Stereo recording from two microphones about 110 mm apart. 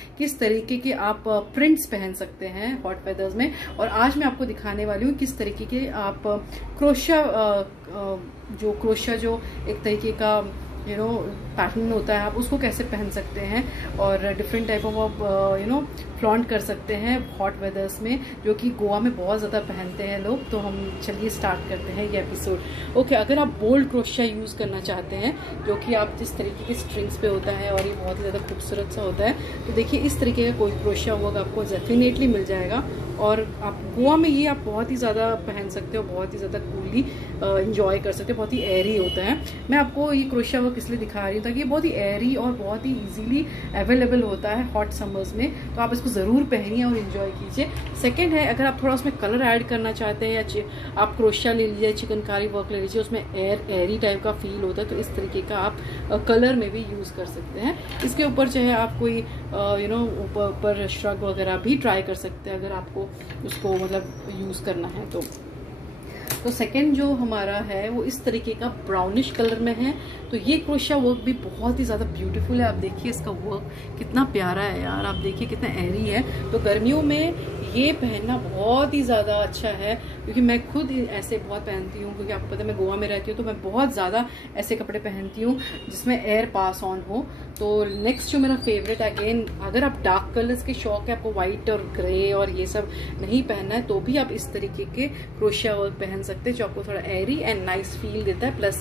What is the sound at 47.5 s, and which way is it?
A woman's voice, 40° right (ahead or behind).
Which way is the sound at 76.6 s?
45° right (ahead or behind).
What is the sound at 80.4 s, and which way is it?
A woman's voice, 45° right (ahead or behind).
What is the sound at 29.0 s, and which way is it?
A woman's voice, 40° right (ahead or behind).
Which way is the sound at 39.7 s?
30° right (ahead or behind).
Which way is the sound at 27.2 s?
45° right (ahead or behind).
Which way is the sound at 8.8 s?
40° right (ahead or behind).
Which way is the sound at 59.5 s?
45° right (ahead or behind).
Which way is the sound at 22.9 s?
55° right (ahead or behind).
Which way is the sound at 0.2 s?
35° right (ahead or behind).